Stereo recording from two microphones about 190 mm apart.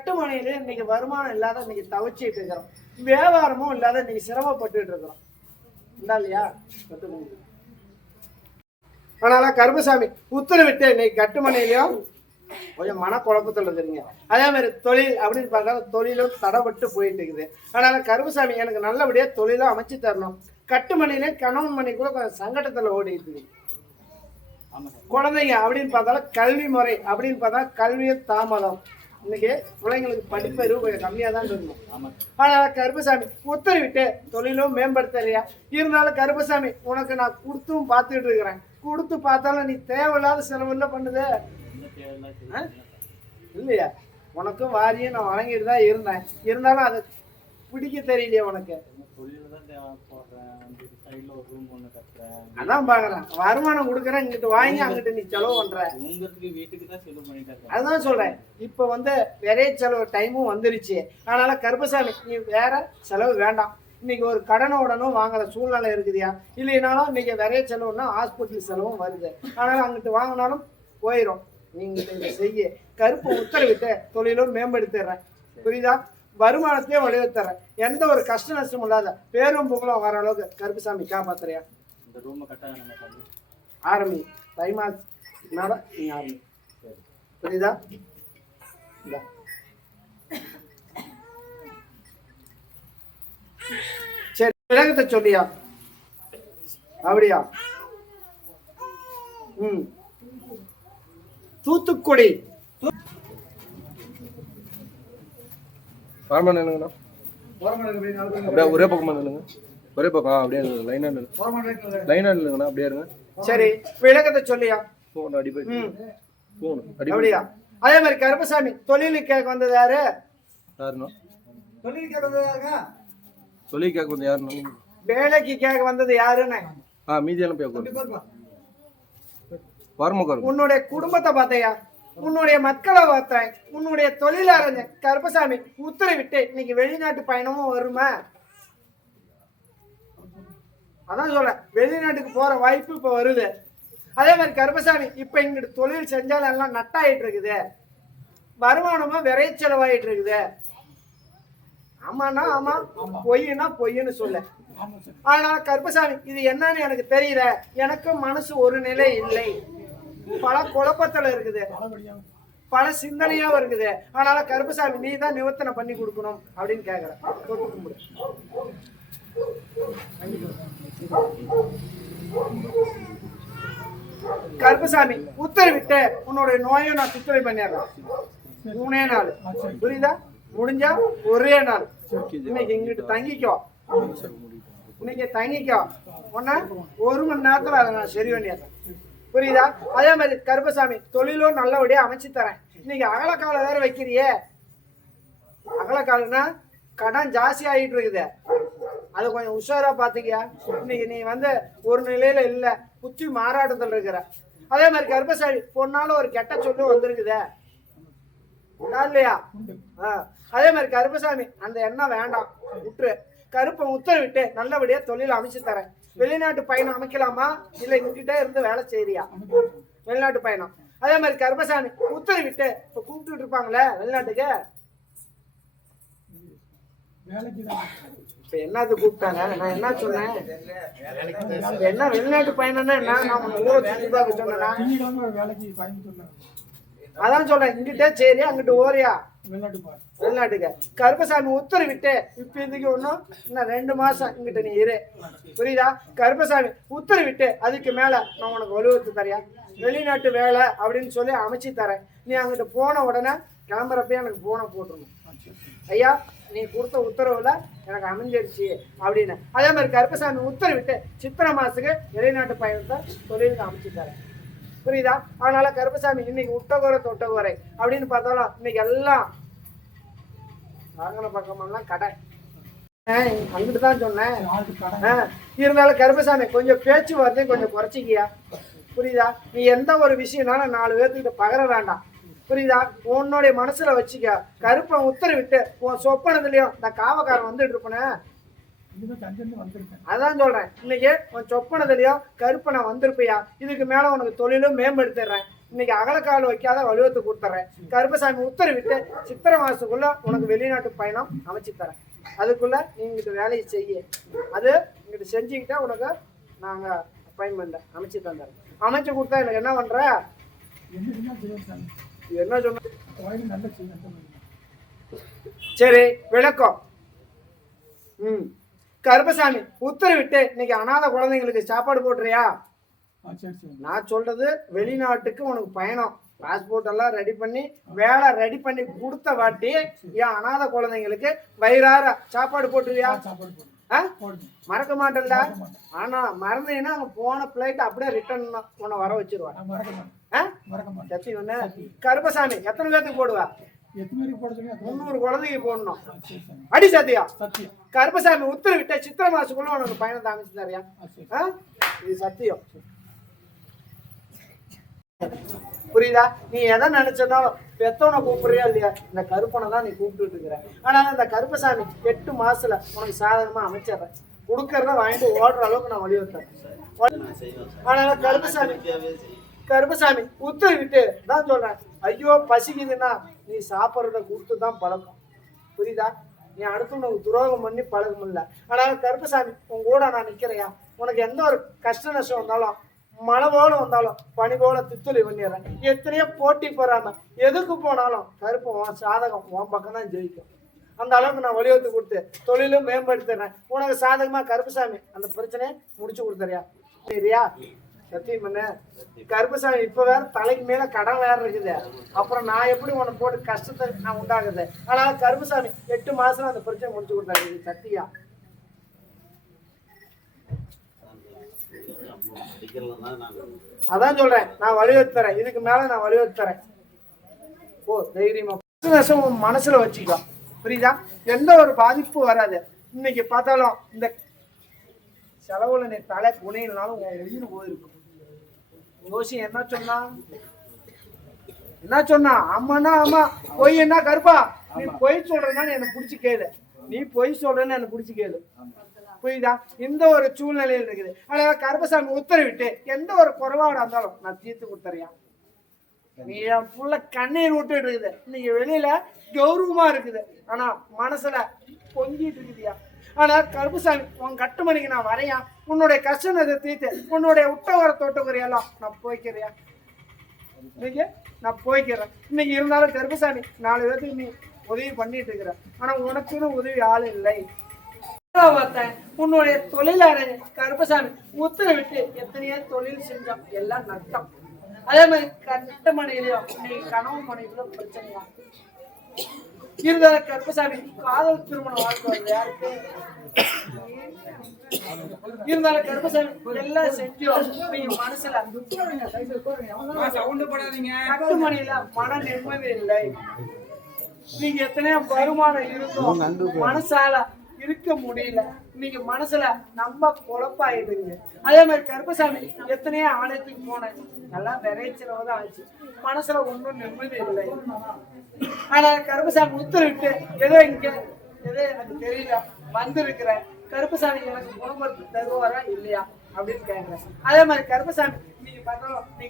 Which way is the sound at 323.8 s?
5° left (ahead or behind).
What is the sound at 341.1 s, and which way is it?
Speech, 5° left (ahead or behind).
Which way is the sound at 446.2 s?
Centre (ahead or behind).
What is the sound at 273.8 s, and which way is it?
Speech, 5° left (ahead or behind).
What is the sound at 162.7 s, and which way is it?
Speech, 5° left (ahead or behind).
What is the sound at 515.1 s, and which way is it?
A woman's voice, 10° left (ahead or behind).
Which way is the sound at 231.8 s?
5° right (ahead or behind).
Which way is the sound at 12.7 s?
5° left (ahead or behind).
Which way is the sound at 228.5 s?
Centre (ahead or behind).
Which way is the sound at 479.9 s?
10° left (ahead or behind).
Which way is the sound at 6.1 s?
5° left (ahead or behind).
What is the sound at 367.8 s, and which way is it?
Speech, 5° left (ahead or behind).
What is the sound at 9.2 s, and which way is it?
Speech, centre (ahead or behind).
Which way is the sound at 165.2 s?
5° left (ahead or behind).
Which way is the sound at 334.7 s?
5° left (ahead or behind).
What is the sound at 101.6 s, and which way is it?
Speech, centre (ahead or behind).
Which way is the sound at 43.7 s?
5° left (ahead or behind).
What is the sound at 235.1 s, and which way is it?
Speech, 30° left (ahead or behind).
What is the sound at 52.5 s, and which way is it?
Speech, centre (ahead or behind).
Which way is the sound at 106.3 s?
10° left (ahead or behind).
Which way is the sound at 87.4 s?
Centre (ahead or behind).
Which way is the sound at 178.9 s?
5° left (ahead or behind).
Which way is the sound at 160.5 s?
5° left (ahead or behind).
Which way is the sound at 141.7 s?
5° left (ahead or behind).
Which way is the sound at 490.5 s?
50° left (ahead or behind).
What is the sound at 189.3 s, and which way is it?
Speech, 5° left (ahead or behind).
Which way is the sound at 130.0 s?
5° left (ahead or behind).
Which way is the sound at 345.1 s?
5° left (ahead or behind).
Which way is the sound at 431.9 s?
5° left (ahead or behind).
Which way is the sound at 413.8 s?
5° left (ahead or behind).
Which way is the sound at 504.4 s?
5° left (ahead or behind).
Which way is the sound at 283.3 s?
5° left (ahead or behind).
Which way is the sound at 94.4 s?
Centre (ahead or behind).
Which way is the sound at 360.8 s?
5° left (ahead or behind).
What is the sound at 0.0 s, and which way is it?
Speech, 5° left (ahead or behind).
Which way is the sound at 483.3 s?
40° right (ahead or behind).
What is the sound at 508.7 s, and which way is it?
A woman's voice, 5° left (ahead or behind).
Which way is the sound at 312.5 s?
5° left (ahead or behind).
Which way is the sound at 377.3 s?
5° left (ahead or behind).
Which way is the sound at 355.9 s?
5° left (ahead or behind).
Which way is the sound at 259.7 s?
5° left (ahead or behind).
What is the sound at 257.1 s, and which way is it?
Speech, 5° left (ahead or behind).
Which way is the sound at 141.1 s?
5° left (ahead or behind).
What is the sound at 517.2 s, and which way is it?
A woman's voice, 5° left (ahead or behind).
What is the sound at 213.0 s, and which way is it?
Speech, 5° left (ahead or behind).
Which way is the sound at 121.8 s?
45° left (ahead or behind).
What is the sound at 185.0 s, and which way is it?
Speech, 5° left (ahead or behind).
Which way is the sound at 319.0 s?
5° left (ahead or behind).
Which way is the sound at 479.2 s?
50° right (ahead or behind).